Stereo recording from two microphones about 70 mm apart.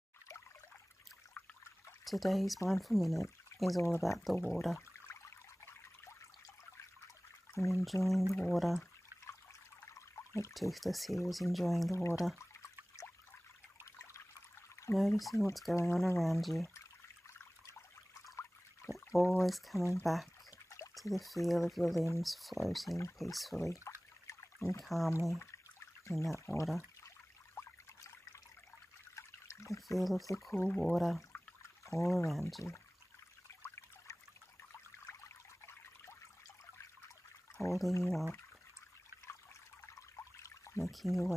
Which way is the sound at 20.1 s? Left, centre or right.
Centre.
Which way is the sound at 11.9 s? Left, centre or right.
Left.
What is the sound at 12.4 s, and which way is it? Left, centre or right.
Drip, left.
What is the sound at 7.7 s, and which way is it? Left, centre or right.
Speech, centre.